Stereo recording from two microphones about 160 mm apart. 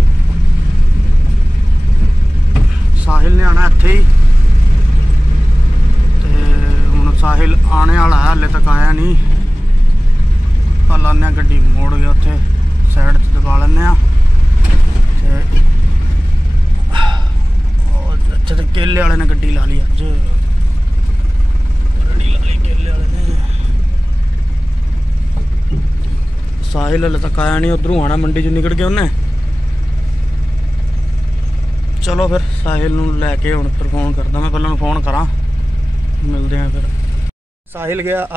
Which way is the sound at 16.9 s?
30° right (ahead or behind).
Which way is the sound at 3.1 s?
10° right (ahead or behind).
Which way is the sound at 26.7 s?
5° left (ahead or behind).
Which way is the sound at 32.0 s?
Centre (ahead or behind).